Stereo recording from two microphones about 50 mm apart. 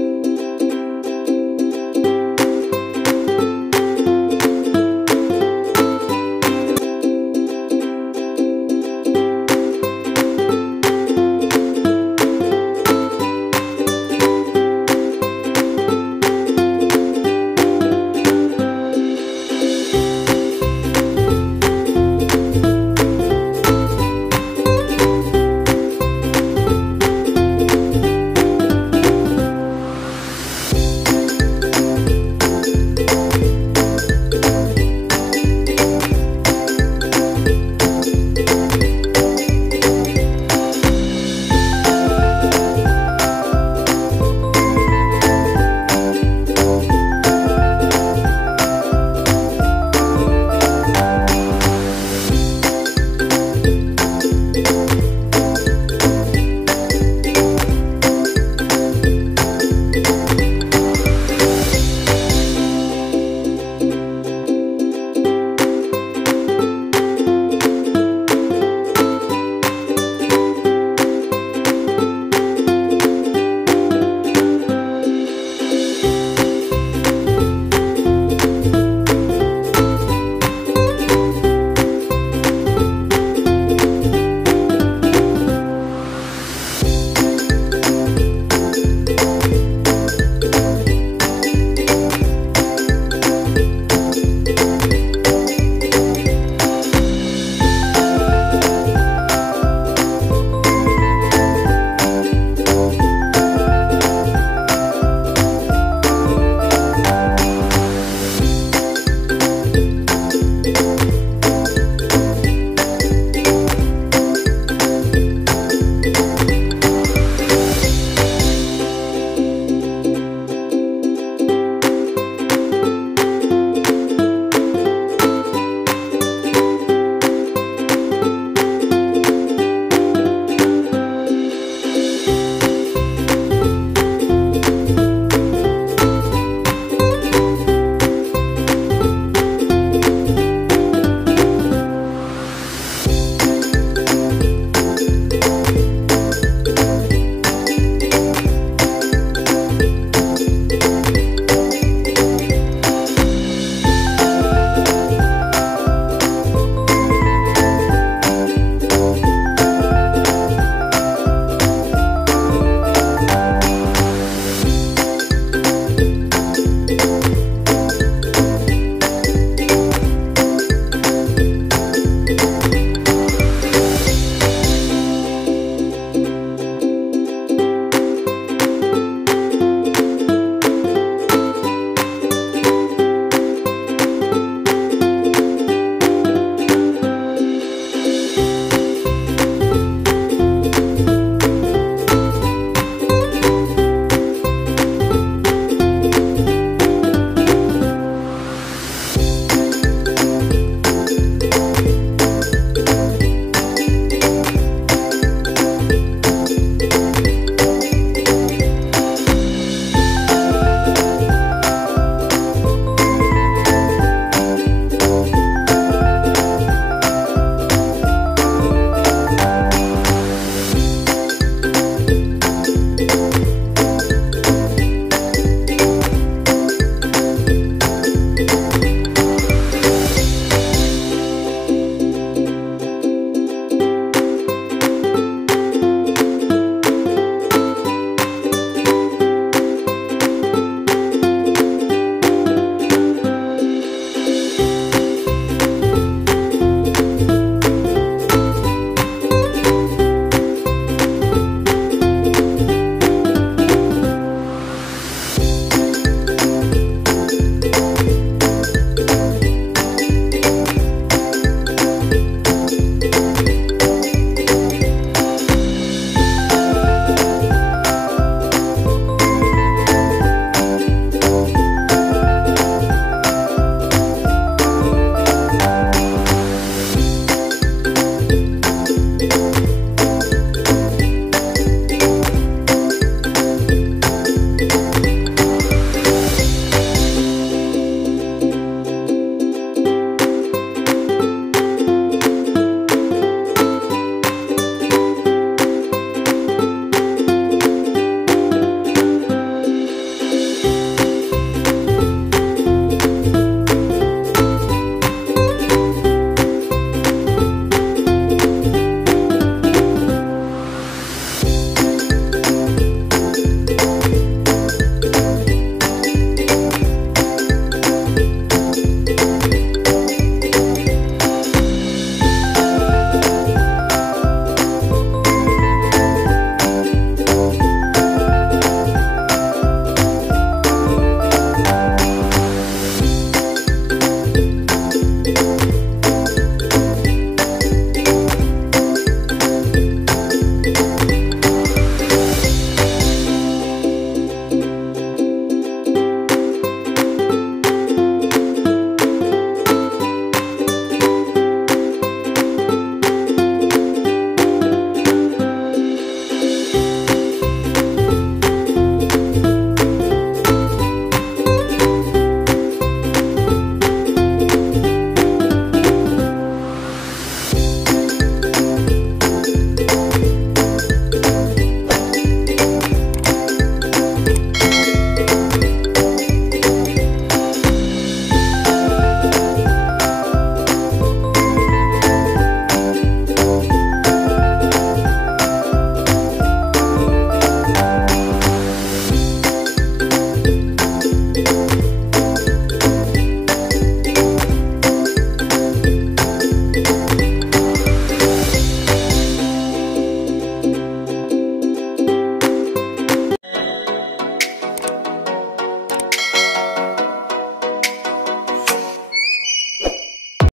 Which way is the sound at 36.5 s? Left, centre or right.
Centre.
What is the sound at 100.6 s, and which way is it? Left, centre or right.
Jingle, centre.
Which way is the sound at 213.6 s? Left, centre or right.
Centre.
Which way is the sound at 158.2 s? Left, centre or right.
Centre.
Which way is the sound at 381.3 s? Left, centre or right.
Centre.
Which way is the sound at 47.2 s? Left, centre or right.
Centre.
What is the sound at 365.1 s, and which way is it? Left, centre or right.
Music, centre.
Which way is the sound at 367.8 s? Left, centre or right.
Centre.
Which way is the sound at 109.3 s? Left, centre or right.
Centre.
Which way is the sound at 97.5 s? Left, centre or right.
Centre.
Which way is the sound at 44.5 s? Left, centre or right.
Centre.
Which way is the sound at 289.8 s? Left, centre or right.
Centre.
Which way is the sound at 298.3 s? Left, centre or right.
Centre.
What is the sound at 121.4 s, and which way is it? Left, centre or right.
Music, centre.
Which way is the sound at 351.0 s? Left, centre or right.
Centre.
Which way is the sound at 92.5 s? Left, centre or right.
Centre.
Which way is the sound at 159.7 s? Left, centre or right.
Centre.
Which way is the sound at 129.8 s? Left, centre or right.
Centre.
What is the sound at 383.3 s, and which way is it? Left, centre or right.
Music, centre.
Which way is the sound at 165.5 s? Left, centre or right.
Centre.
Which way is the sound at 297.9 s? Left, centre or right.
Centre.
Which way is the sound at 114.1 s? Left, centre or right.
Centre.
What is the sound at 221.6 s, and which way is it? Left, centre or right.
Music, centre.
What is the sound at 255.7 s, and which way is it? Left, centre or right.
Jingle, centre.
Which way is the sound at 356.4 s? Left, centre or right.
Centre.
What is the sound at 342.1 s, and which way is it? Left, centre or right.
Music, centre.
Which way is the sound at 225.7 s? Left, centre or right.
Centre.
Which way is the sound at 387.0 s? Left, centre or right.
Centre.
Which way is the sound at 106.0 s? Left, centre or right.
Centre.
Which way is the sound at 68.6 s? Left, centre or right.
Centre.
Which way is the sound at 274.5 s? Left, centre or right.
Centre.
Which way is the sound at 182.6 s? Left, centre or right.
Centre.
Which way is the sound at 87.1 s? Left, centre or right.
Centre.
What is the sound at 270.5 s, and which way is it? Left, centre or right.
Music, centre.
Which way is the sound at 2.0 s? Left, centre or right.
Centre.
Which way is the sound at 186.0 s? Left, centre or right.
Centre.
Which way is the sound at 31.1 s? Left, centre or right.
Centre.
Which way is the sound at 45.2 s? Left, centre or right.
Centre.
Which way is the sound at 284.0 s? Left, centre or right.
Centre.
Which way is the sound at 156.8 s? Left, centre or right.
Centre.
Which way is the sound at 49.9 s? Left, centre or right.
Centre.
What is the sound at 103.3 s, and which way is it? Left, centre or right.
Jingle, centre.